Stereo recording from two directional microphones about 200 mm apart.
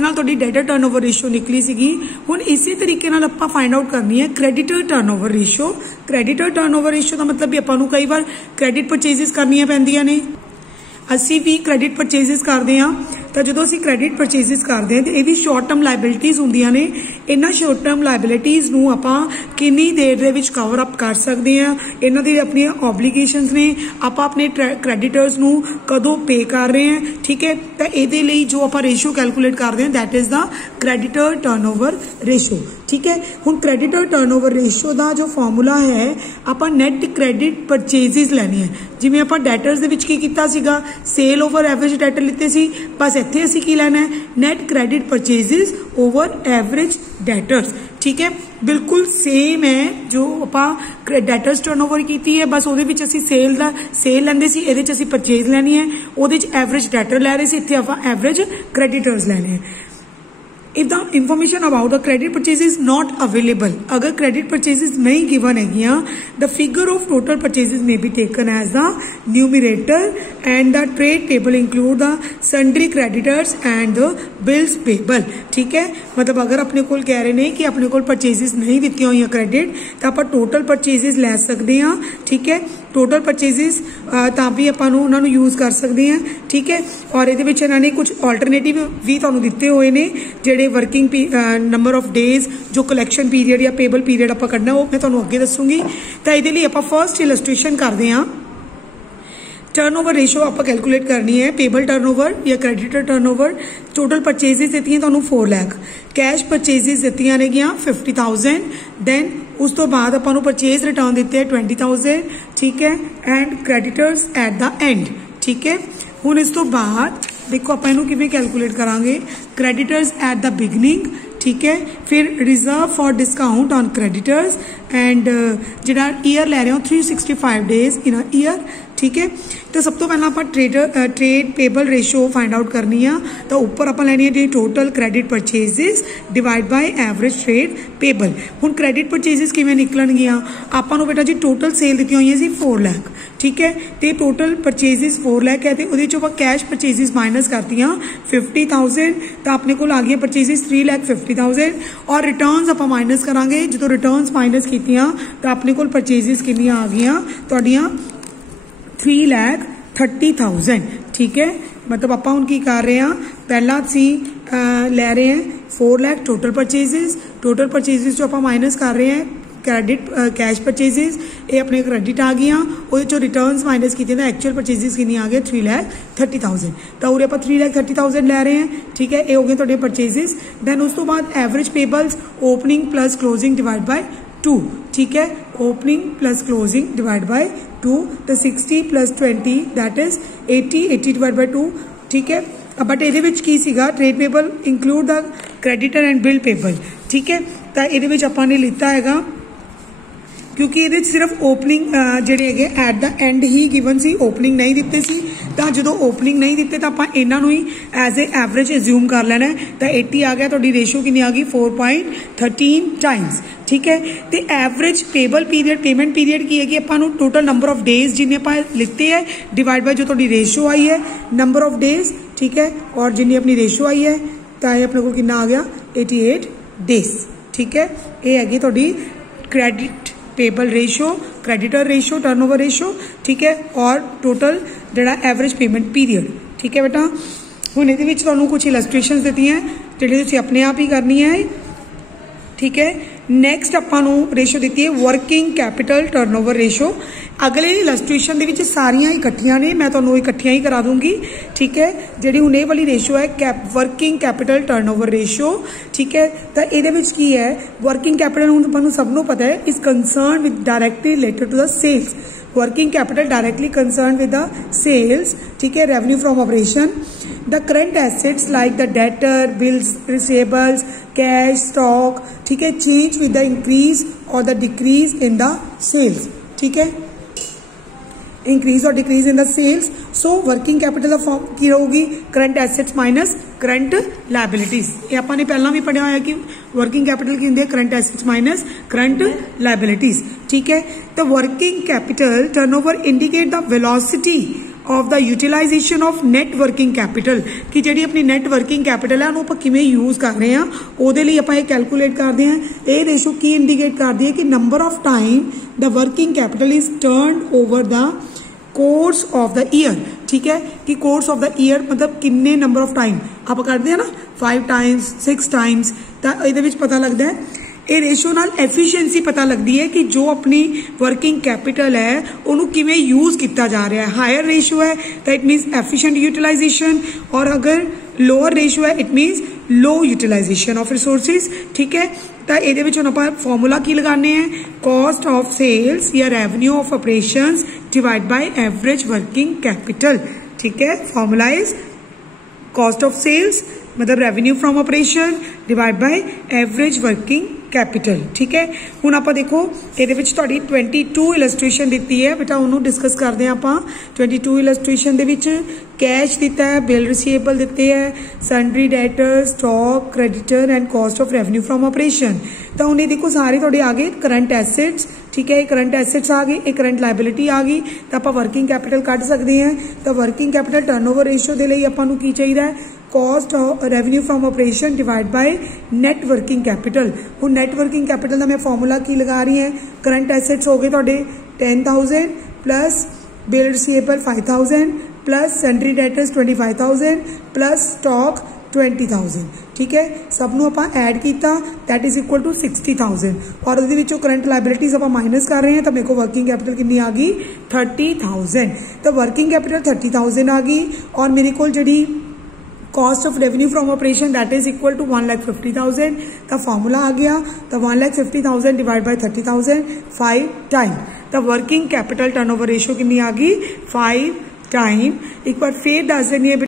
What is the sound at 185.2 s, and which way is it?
A woman's voice, 5° right (ahead or behind).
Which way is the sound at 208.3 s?
10° right (ahead or behind).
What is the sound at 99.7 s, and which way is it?
A woman's voice, 5° right (ahead or behind).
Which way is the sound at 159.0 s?
10° left (ahead or behind).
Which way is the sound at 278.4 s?
15° right (ahead or behind).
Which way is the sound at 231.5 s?
10° right (ahead or behind).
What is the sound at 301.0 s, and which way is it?
A man's voice, centre (ahead or behind).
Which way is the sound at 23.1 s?
10° right (ahead or behind).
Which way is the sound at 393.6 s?
15° right (ahead or behind).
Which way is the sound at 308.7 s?
5° left (ahead or behind).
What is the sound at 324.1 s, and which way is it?
A woman's voice, 5° right (ahead or behind).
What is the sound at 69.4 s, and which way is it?
A woman's voice, 10° right (ahead or behind).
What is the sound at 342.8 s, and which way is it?
A woman's voice, 10° right (ahead or behind).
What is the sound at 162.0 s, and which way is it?
A woman's voice, centre (ahead or behind).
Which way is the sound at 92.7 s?
Centre (ahead or behind).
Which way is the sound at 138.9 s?
Centre (ahead or behind).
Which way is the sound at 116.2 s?
5° right (ahead or behind).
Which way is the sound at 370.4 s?
15° right (ahead or behind).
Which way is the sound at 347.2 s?
10° right (ahead or behind).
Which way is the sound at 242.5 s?
5° right (ahead or behind).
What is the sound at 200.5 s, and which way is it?
A woman's voice, 15° right (ahead or behind).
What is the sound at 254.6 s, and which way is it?
A woman's voice, centre (ahead or behind).